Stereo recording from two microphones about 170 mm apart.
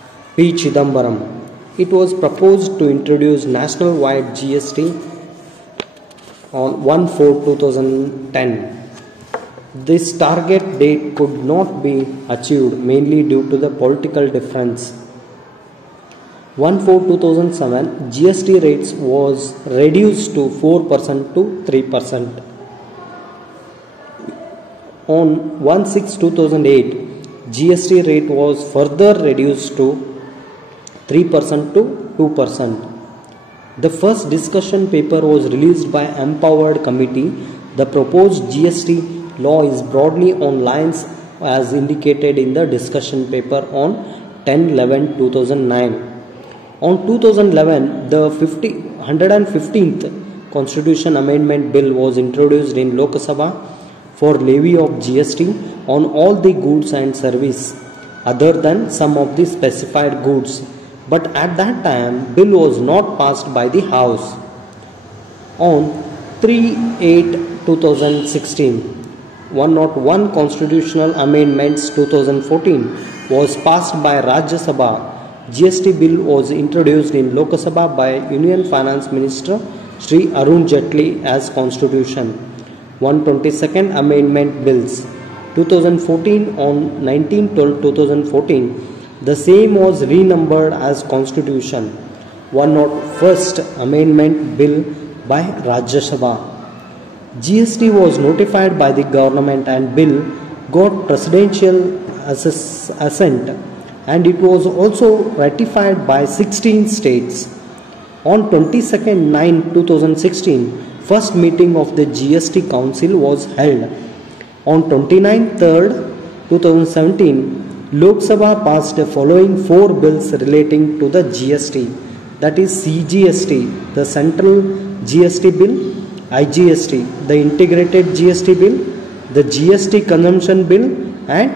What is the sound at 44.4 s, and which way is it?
A man's voice, 35° right (ahead or behind).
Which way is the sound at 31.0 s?
40° right (ahead or behind).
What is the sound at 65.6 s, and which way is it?
A man's voice, 35° right (ahead or behind).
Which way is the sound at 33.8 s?
35° right (ahead or behind).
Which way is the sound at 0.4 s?
40° right (ahead or behind).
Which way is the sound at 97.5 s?
35° right (ahead or behind).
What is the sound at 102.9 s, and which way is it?
Speech, 40° right (ahead or behind).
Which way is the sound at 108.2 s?
40° right (ahead or behind).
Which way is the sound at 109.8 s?
40° right (ahead or behind).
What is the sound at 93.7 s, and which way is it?
A man's voice, 40° right (ahead or behind).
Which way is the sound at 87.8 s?
35° right (ahead or behind).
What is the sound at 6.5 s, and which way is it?
A man's voice, 30° right (ahead or behind).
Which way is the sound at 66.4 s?
40° right (ahead or behind).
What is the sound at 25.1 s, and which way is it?
Speech, 35° right (ahead or behind).